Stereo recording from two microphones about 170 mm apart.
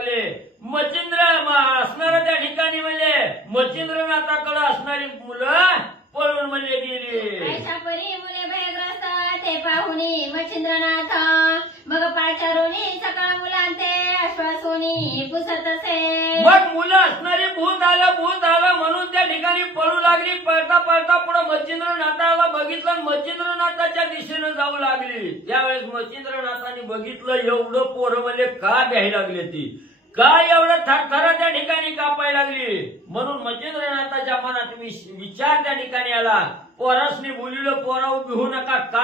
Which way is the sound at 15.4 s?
10° left (ahead or behind).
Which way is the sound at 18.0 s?
10° right (ahead or behind).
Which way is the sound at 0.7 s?
10° right (ahead or behind).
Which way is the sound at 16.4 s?
10° right (ahead or behind).